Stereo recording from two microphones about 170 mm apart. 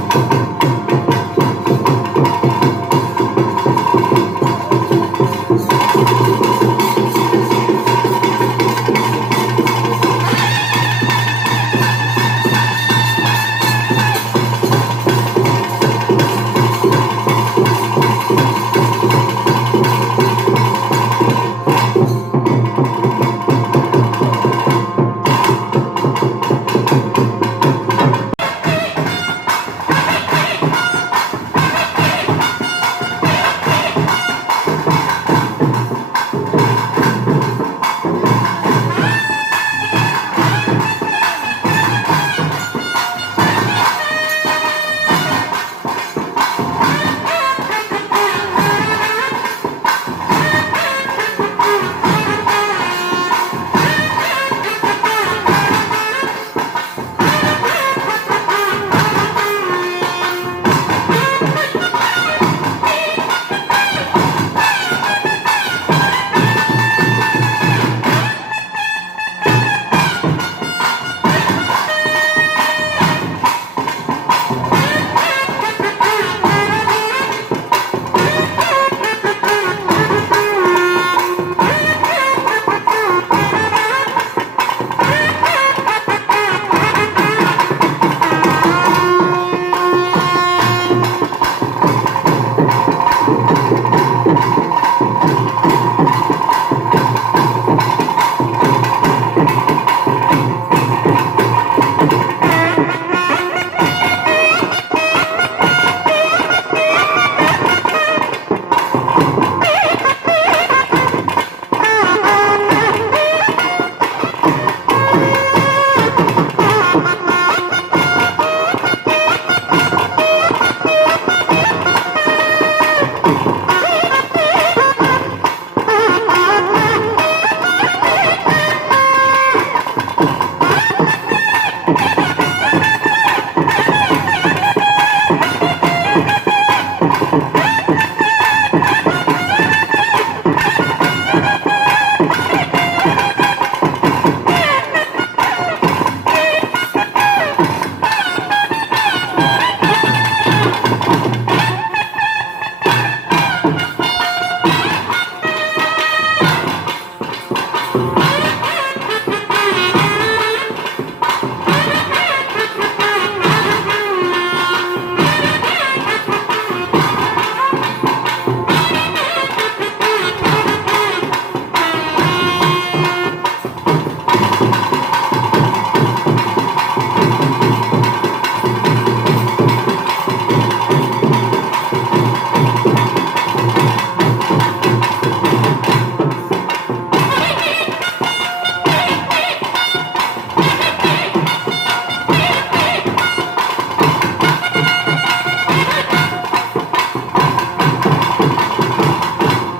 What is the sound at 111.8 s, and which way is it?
Music, 25° right (ahead or behind).